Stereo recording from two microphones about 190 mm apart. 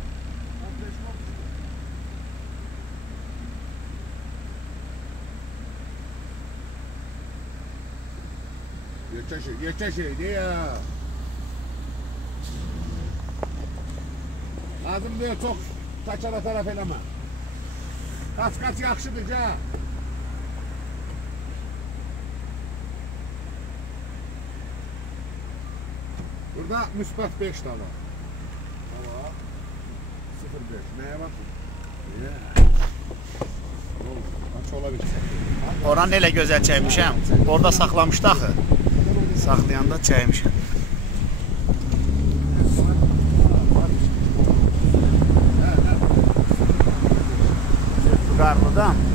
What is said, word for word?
Jeszcze się, jeszcze się, nie ya. Lazım diyor çok taçara taraf eleme. Kaç kaç yakışıdır ya. Burada müsbət beş tane. Tamam. sıfır beş. Neye bakın? Yeah. Kaç olabilir? Oran elə gözəl çəkmişəm. Orada saxlamışdı axı. Saxlayanda çəkmişəm. Sertifikatlıdan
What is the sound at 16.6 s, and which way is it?
Speech, 40° right (ahead or behind).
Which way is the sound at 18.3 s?
65° right (ahead or behind).